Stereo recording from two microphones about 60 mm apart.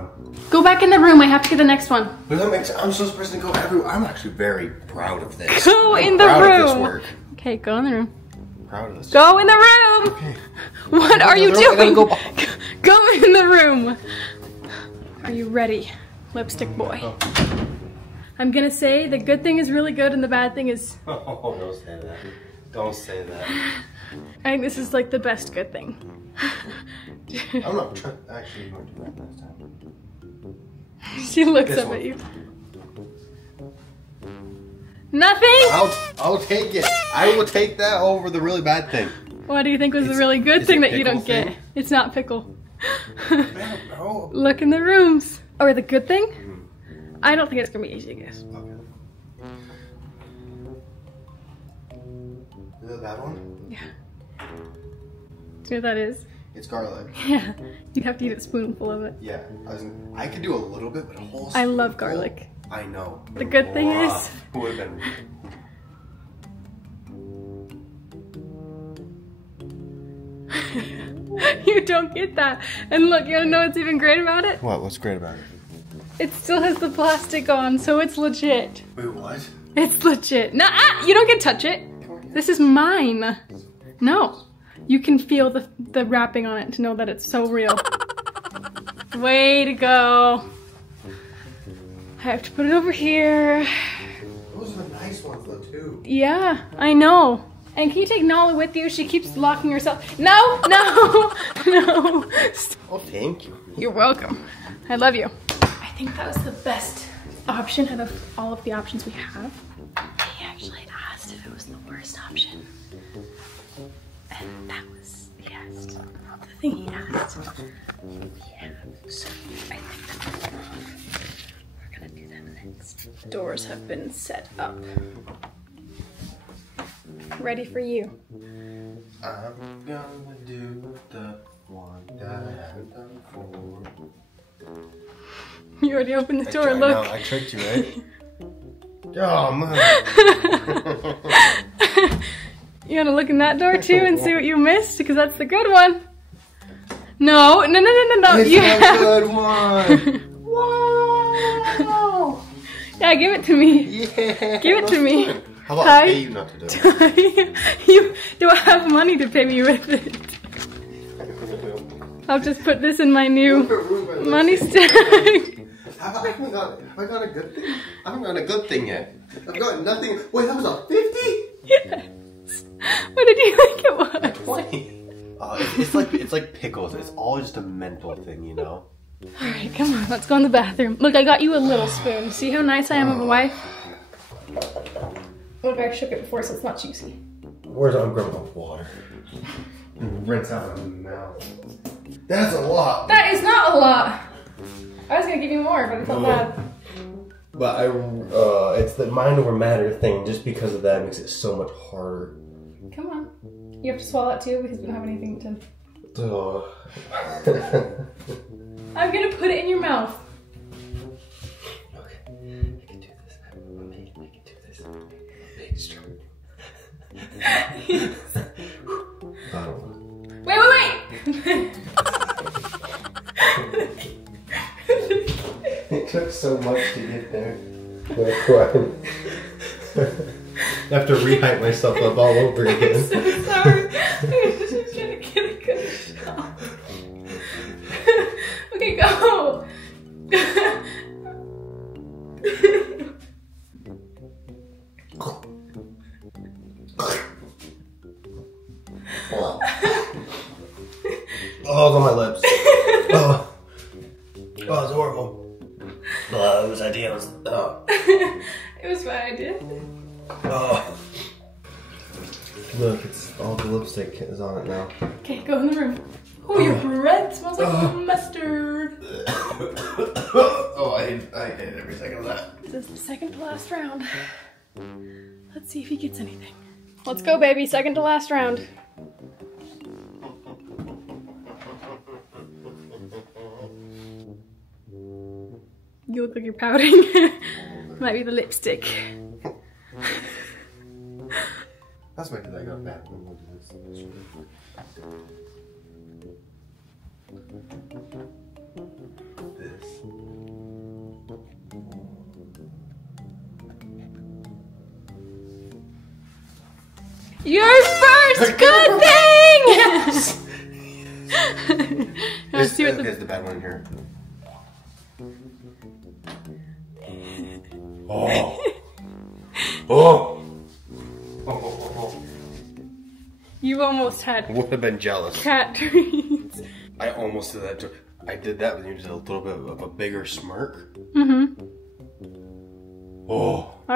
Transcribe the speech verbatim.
Go back in the room. I have to get the next one. But that makes, I'm supposed to go everywhere. I'm actually very proud of this. Go I'm in the proud room. Of this work. Okay, go in the room. Proud of this. Go in the room. Okay. What are you doing? Go, go in the room. Are you ready, lipstick boy? Oh. I'm gonna say the good thing is really good and the bad thing is. Oh, don't say that. Don't say that. I think this is like the best good thing. I'm not trying. Actually, you won't do that this time. She looks this up one. At you. Nothing? I'll, I'll take it. I will take that over the really bad thing. What do you think was it's, the really good thing that you don't thing? Get? It's not pickle. Man, no. Look in the rooms. Or the good thing? Mm-hmm. I don't think it's going to be easy to guess. Okay. Is that a bad one? Yeah. Do you know what that is? It's garlic. Yeah. You'd have to eat a spoonful of it. Yeah. I, was, I could do a little bit, but a whole spoonful. I love garlic. I know. The good thing oh, is... Who would have been... You don't get that. And look, you wanna know what's even great about it? What? What's great about it? It still has the plastic on, so it's legit. Wait, what? It's legit. Nah, ah, you don't get to touch it. This is mine. No. You can feel the, the wrapping on it to know that it's so real. Way to go. I have to put it over here. Those are the nice ones though too. Yeah, I know. And can you take Nala with you? She keeps locking herself. No, no, no. Oh, thank you. You're welcome. I love you. I think that was the best option out of all of the options we have. He actually asked if it was the worst option. And that was yes. The thing he asked. Yeah. So I think that's we're gonna do that next. Doors have been set up. Ready for you. I'm gonna do the one that I haven't done before. You already opened the door, I look. No, I tricked you, right? Oh, man. You wanna look in that door too and see what you missed? Because that's the good one. No, no, no, no, no, no. It's you a have... good one. Wow. Yeah, give it to me. Yeah. Give it to me. Fun. How about I pay you not to do it? You, do I have money to pay me with it? I'll just put this in my new money stack. Have I, have, I got, have I got a good thing? I haven't got a good thing yet. I've got nothing. Wait, that was a fifty? Yes. What did you think it was? A twenty. Uh, it's, it's like it's like pickles. It's all just a mental thing, you know. All right, come on. Let's go in the bathroom. Look, I got you a little spoon. See how nice I am of a wife? What if I shook it before so it's not juicy? Where's I'm grabbing the water? Rinse out my mouth. That's a lot. That is not a lot. I was gonna give you more, but I felt no. bad. But I, uh, it's the mind over matter thing. Just because of that, it makes it so much harder. Come on, you have to swallow it too because we don't have anything to. Oh. I'm gonna put it in your mouth. Okay, I can do this. I can do this. Big strong. Yes. I don't know. Wait, wait, wait! It took so much to get there. I have to rehype myself up all over again. I'm so sorry. I was just trying to get a good shot. Okay, go! Oh, it's on my lips. Oh, oh it's horrible. Oh, whose idea was oh. It was my idea. Oh. Look, it's all the lipstick is on it now. Okay, go in the room. Oh, your breath smells like oh. mustard. Oh, I hate, I hate every second of that. This is the second to last round. Let's see if he gets anything. Let's go, baby. Second to last round. You look like you're pouting. Might be the lipstick. That's why I got bad. This. Your first good thing! Yes! Let's see what the... There's the bad one here. Oh. Oh. Oh, oh, oh. You almost had. Would have been jealous. Cat treats. I almost did that too. I did that when you did a little bit of a bigger smirk. Mm-hmm. Oh.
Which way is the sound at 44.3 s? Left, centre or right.
Centre.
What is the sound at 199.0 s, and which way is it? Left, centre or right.
A woman's voice, centre.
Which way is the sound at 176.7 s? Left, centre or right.
Left.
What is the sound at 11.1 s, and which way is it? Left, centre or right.
Speech, centre.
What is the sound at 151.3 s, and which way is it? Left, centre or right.
Music, centre.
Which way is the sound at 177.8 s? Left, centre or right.
Centre.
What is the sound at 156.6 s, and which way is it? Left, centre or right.
A woman's voice, left.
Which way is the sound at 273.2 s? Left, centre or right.
Centre.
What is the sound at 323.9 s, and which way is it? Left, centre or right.
A woman's voice, left.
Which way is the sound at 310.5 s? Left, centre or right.
Centre.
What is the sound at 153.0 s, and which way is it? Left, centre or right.
A woman's voice, centre.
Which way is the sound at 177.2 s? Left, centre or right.
Left.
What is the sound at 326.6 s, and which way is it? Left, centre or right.
Speech, centre.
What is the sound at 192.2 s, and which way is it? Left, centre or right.
Speech, centre.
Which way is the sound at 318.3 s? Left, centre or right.
Centre.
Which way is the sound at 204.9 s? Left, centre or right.
Centre.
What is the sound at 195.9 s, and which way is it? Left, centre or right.
Speech, centre.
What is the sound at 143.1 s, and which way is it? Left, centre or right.
A woman's voice, centre.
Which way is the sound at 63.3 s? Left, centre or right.
Left.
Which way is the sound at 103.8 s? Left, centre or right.
Left.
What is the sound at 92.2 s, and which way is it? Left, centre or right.
A woman's voice, centre.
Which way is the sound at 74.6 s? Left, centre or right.
Centre.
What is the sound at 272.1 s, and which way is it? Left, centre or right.
A man's voice, left.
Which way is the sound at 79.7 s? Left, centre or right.
Left.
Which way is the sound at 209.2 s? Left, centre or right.
Centre.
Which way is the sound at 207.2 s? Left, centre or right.
Left.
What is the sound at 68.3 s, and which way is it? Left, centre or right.
Music, centre.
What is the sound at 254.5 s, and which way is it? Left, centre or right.
Music, centre.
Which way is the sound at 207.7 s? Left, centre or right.
Centre.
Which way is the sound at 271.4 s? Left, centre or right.
Centre.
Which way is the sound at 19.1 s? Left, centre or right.
Centre.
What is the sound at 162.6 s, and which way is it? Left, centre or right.
A woman's voice, left.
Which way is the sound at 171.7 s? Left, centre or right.
Left.